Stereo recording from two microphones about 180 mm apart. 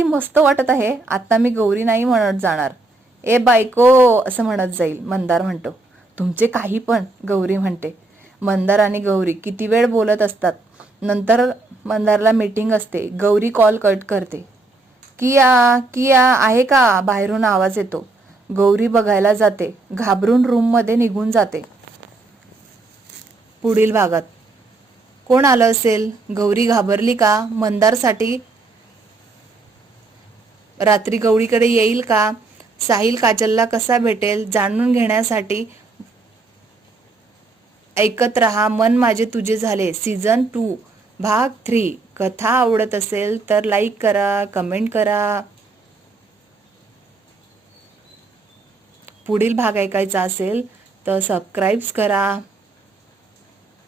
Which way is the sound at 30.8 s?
15° right (ahead or behind).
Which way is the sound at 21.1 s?
Centre (ahead or behind).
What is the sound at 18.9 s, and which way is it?
A woman's voice, 15° right (ahead or behind).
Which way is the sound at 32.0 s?
15° right (ahead or behind).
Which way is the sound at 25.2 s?
15° right (ahead or behind).